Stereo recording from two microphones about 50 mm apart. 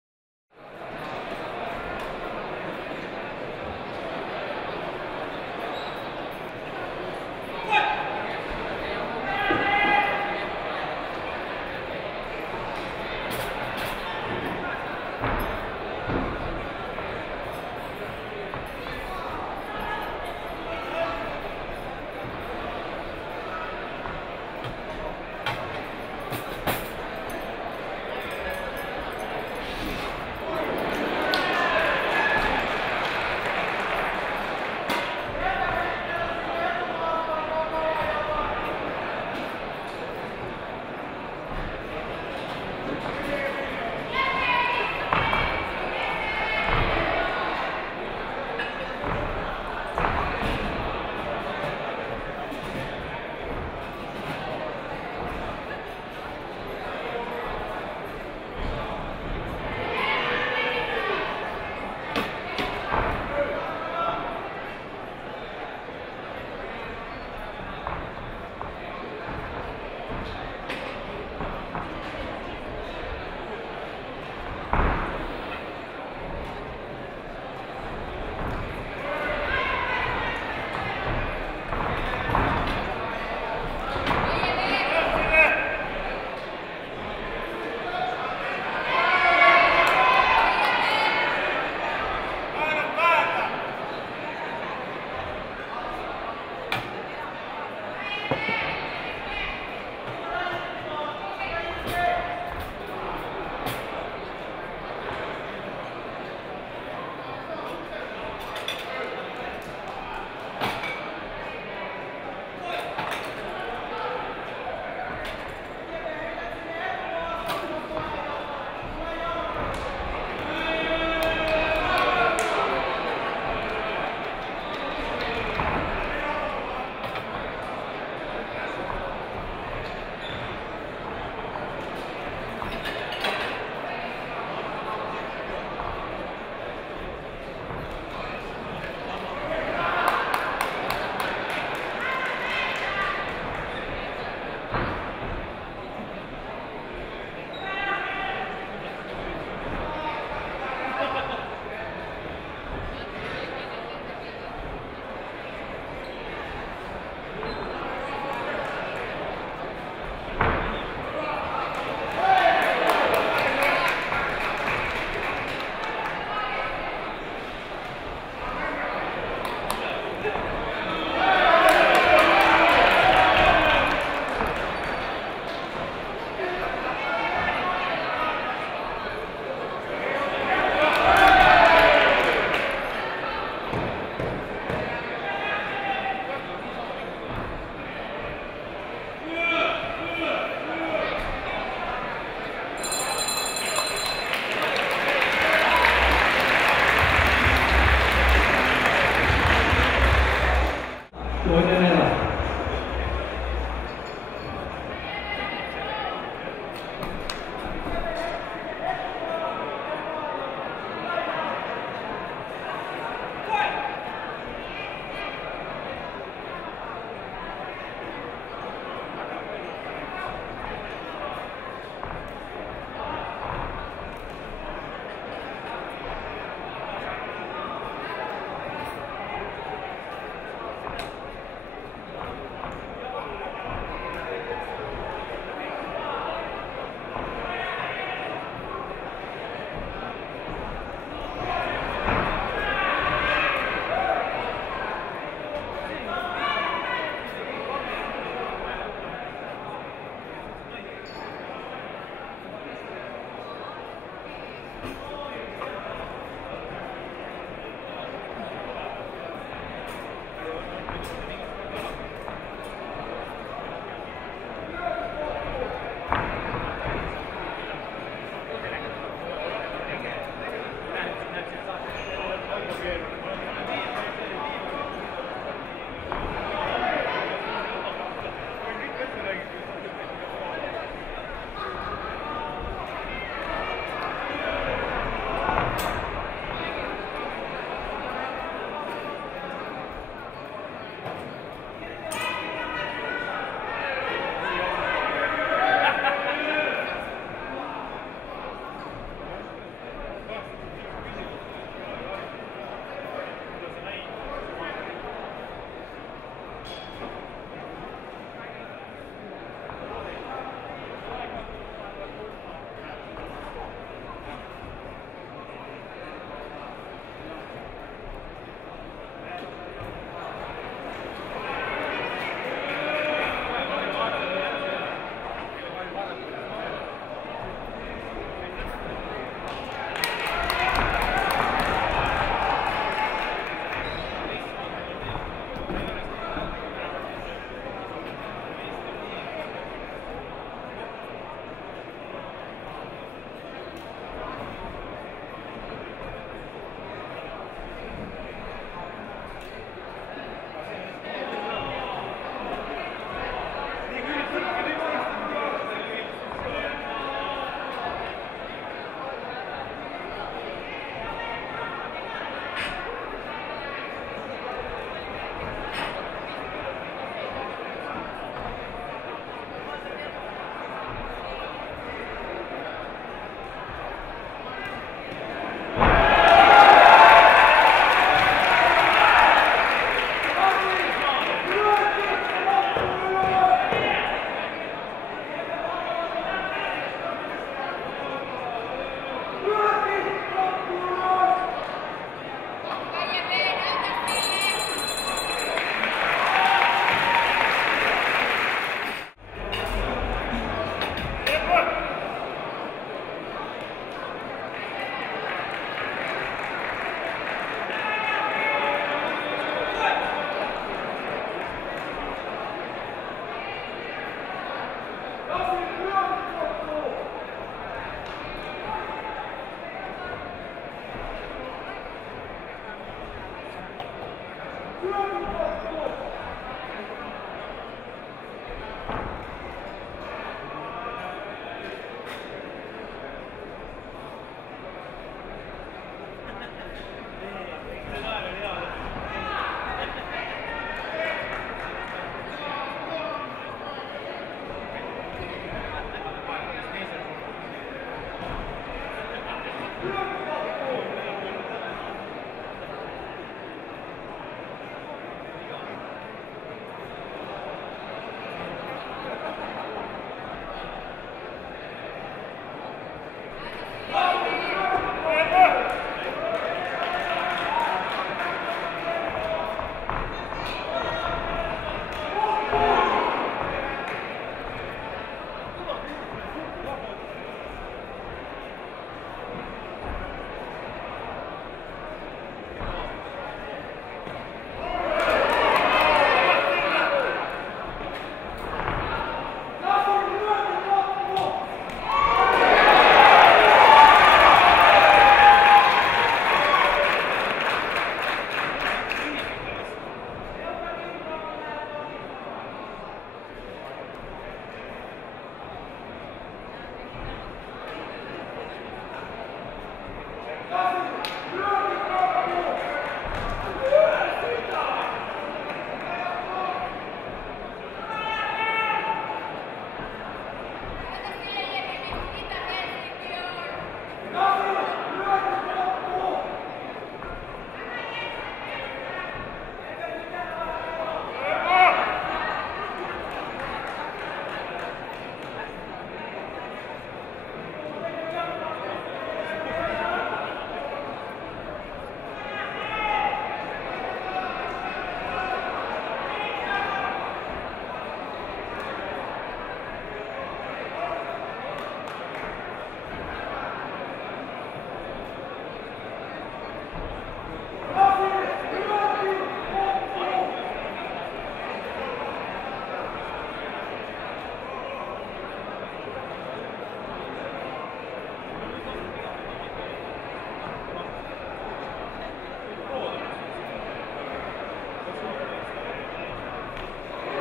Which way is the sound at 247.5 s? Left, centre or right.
Right.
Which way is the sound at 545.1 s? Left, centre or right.
Right.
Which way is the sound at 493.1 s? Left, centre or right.
Right.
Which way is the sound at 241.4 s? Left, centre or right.
Right.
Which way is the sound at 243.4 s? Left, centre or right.
Right.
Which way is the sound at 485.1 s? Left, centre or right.
Left.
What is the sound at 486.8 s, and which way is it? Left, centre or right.
Basketball bounce, right.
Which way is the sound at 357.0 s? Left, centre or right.
Right.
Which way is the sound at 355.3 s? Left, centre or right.
Right.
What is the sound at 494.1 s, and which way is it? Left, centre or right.
Applause, right.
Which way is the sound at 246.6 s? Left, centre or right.
Centre.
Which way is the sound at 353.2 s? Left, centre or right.
Right.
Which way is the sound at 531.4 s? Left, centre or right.
Left.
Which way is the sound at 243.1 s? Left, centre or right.
Right.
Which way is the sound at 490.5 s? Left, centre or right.
Right.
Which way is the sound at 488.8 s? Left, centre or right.
Right.